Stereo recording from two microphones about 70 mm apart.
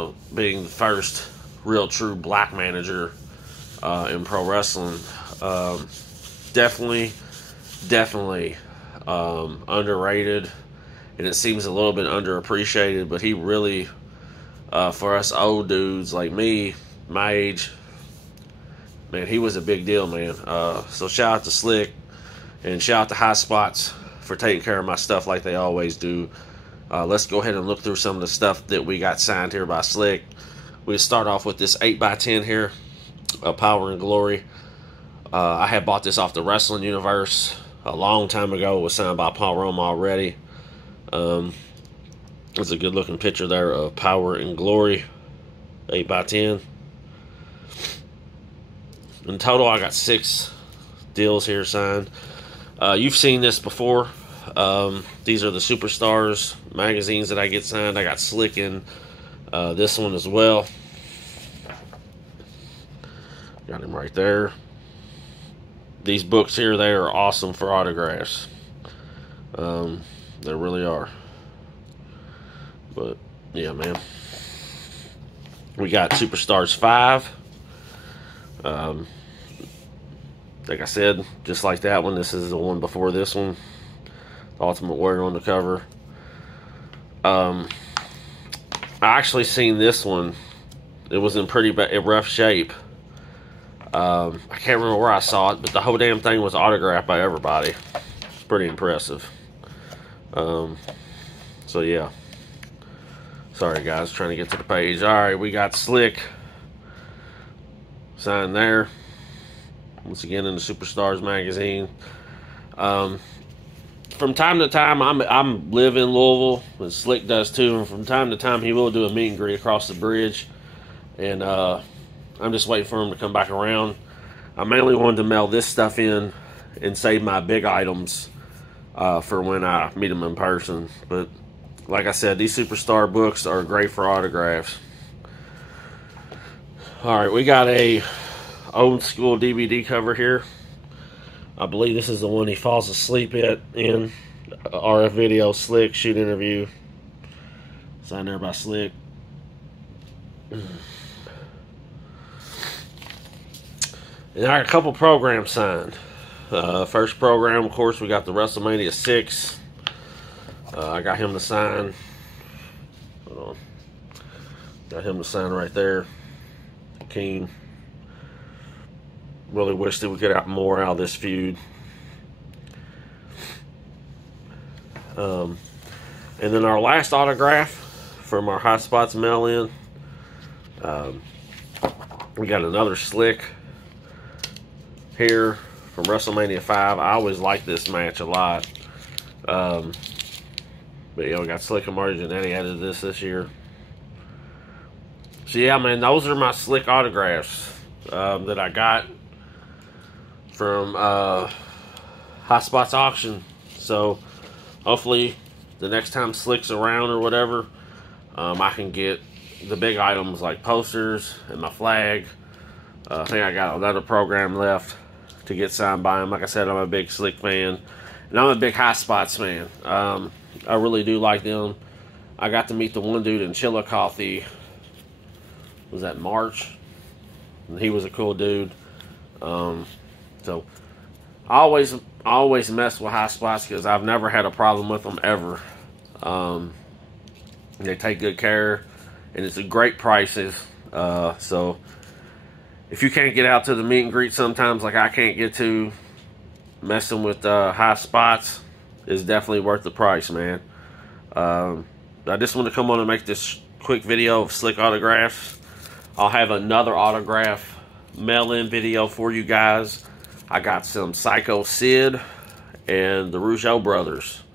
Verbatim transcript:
being the first real true black manager uh, in pro wrestling. Um, definitely, definitely um, underrated, and it seems a little bit underappreciated, but he really, uh, for us old dudes like me, my age, man, he was a big deal, man. Uh, so shout out to Slick, and shout out to High Spots for taking care of my stuff like they always do. Uh, let's go ahead and look through some of the stuff that we got signed here by Slick. We start off with this eight by ten here, uh, Power and Glory. Uh, I had bought this off the Wrestling Universe a long time ago. It was signed by Paul Roma already. Um, there's a good looking picture there of Power and Glory, eight by ten. In total, I got six deals here signed. Uh, you've seen this before. Um, these are the Superstars magazines that I get signed. I got Slick in uh, this one as well. Got him right there. These books here, they are awesome for autographs. Um, they really are. But, yeah, man. We got Superstars five. Um, like I said, just like that one, this is the one before this one. Ultimate Warrior on the cover. Um, I actually seen this one. It was in pretty bad, rough shape. Um, I can't remember where I saw it, but the whole damn thing was autographed by everybody. It's pretty impressive. Um, so yeah. Sorry guys, trying to get to the page. All right, we got Slick signed there. Once again in the Superstars magazine. Um, From time to time, I'm I'm live in Louisville, and Slick does too. And from time to time, he will do a meet and greet across the bridge, and uh, I'm just waiting for him to come back around. I mainly wanted to mail this stuff in and save my big items uh, for when I meet him in person. But like I said, these Superstar books are great for autographs. All right, we got a old school D V D cover here. I believe this is the one he falls asleep at in R F Video Slick shoot interview. Signed there by Slick. And I got a couple programs signed. Uh, first program, of course, we got the WrestleMania six. Uh, I got him to sign. Hold on. Got him to sign right there. King. Really wish that we could get more out of this feud. Um, and then our last autograph from our High Spots mail-in. Um, we got another Slick here from WrestleMania five. I always like this match a lot. Um, but yeah, we got Slick and Marty Jannetty added this this year. So yeah, man, those are my Slick autographs um, that I got from uh, High Spots auction. So hopefully the next time Slick's around or whatever, um, I can get the big items like posters and my flag. Uh, I think I got another program left to get signed by him. Like I said, I'm a big Slick fan, and I'm a big High Spots fan. Um, I really do like them. I got to meet the one dude in Chillicothe. Was that March? And he was a cool dude. Um, So, I always, I always mess with High Spots because I've never had a problem with them ever. Um, they take good care, and it's a great prices. Uh, so, if you can't get out to the meet and greet sometimes, like I can't get to, messing with uh, High Spots is definitely worth the price, man. Um, I just want to come on and make this quick video of Slick autographs. I'll have another autograph mail-in video for you guys. I got some Psycho Sid and the Rougeau brothers.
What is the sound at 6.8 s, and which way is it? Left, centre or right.
Speech, left.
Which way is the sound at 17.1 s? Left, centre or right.
Left.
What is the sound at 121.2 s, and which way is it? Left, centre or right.
Speech, left.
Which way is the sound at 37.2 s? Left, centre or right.
Left.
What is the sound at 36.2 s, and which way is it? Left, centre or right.
Speech, left.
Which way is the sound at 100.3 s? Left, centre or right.
Centre.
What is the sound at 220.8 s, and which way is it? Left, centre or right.
Speech, left.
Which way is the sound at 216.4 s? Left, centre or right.
Left.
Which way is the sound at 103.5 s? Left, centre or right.
Left.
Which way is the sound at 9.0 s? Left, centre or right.
Left.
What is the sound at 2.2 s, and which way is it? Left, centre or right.
Speech, left.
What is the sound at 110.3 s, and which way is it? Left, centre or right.
Speech, centre.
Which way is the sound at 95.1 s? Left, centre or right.
Left.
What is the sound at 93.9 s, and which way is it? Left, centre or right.
Speech, centre.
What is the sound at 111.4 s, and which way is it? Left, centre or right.
Speech, left.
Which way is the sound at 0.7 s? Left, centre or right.
Left.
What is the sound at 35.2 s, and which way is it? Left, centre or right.
Speech, left.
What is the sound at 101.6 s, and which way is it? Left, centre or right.
Speech, left.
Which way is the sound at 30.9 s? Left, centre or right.
Left.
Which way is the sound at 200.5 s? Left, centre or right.
Left.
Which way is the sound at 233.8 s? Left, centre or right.
Left.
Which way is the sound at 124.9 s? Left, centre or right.
Left.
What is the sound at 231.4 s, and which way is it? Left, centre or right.
Speech, left.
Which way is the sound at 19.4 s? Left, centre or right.
Left.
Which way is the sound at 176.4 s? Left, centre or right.
Centre.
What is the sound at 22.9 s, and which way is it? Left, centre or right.
Speech, left.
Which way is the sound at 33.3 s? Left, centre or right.
Left.